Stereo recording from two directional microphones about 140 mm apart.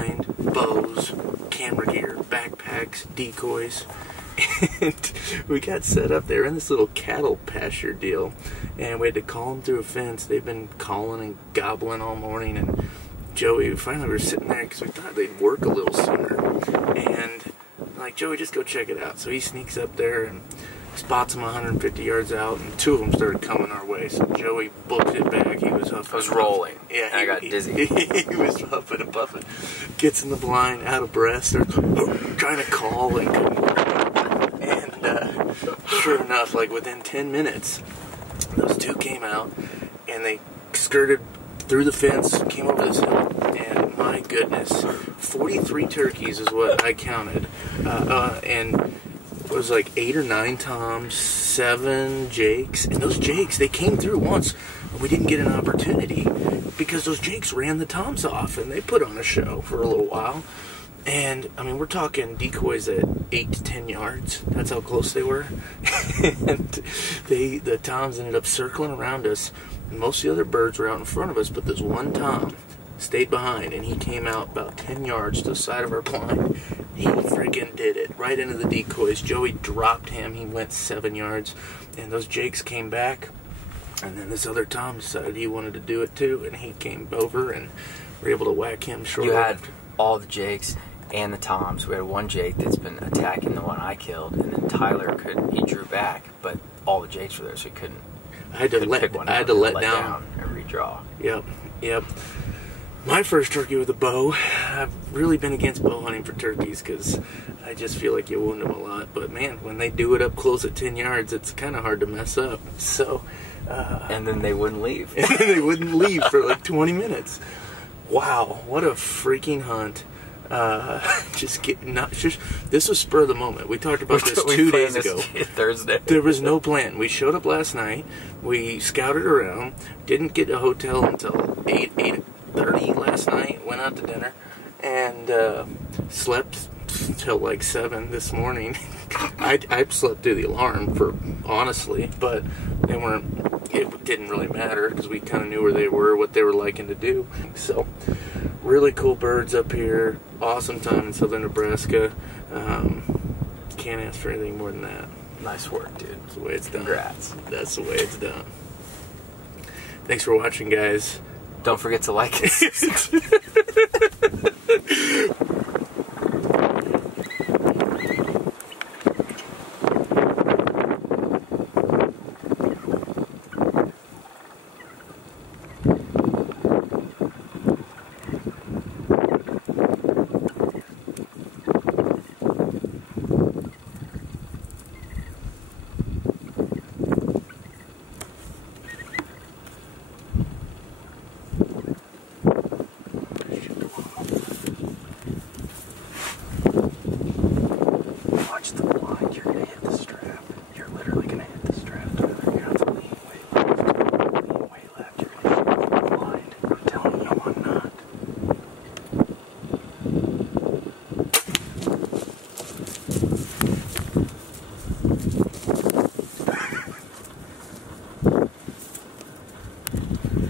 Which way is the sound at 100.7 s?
15° left (ahead or behind).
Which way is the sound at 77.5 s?
5° right (ahead or behind).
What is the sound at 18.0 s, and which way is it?
Speech, 5° right (ahead or behind).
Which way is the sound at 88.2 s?
5° right (ahead or behind).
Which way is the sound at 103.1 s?
5° right (ahead or behind).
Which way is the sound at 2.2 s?
5° right (ahead or behind).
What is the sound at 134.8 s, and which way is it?
Speech, 20° right (ahead or behind).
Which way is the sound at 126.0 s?
5° right (ahead or behind).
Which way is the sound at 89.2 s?
15° left (ahead or behind).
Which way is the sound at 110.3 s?
5° right (ahead or behind).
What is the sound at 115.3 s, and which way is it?
Speech, 5° right (ahead or behind).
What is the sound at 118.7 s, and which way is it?
Speech, 5° right (ahead or behind).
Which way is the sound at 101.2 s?
5° right (ahead or behind).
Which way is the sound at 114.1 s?
15° left (ahead or behind).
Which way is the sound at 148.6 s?
5° right (ahead or behind).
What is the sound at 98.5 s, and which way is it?
Speech, 5° right (ahead or behind).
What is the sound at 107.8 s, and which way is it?
Speech, 5° right (ahead or behind).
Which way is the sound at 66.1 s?
5° right (ahead or behind).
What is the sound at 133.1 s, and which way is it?
Speech, 5° right (ahead or behind).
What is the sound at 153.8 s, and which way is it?
Speech, 5° right (ahead or behind).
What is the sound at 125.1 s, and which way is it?
Speech, 10° left (ahead or behind).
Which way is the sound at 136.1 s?
Centre (ahead or behind).